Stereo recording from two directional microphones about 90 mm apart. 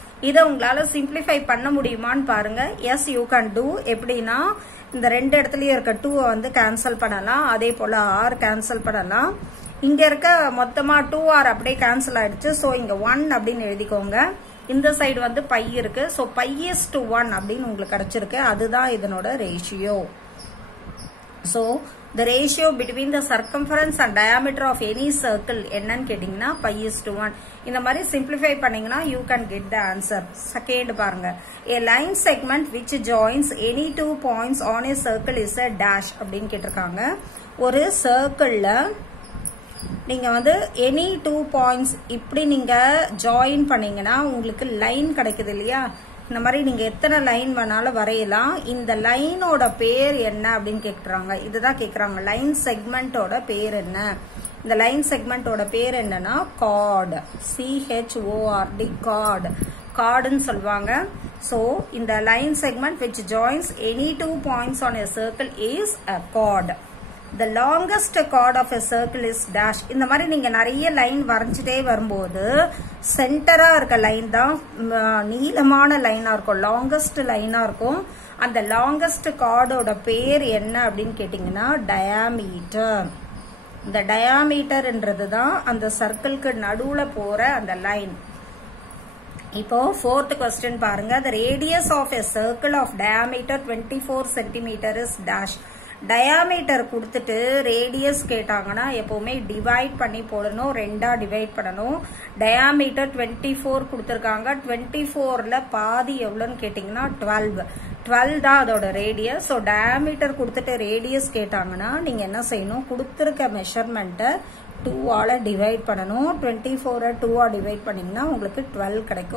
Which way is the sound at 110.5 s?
40° left (ahead or behind).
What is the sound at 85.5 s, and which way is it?
A woman's voice, 60° left (ahead or behind).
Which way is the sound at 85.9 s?
40° left (ahead or behind).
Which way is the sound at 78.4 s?
20° left (ahead or behind).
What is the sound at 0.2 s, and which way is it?
A woman's voice, 20° left (ahead or behind).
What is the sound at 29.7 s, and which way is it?
A woman's voice, 35° left (ahead or behind).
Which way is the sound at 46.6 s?
45° left (ahead or behind).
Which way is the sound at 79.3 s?
35° left (ahead or behind).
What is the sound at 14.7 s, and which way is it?
A woman's voice, 20° left (ahead or behind).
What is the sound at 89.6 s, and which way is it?
A woman's voice, 30° left (ahead or behind).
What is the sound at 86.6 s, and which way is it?
A woman's voice, 20° left (ahead or behind).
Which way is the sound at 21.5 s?
50° left (ahead or behind).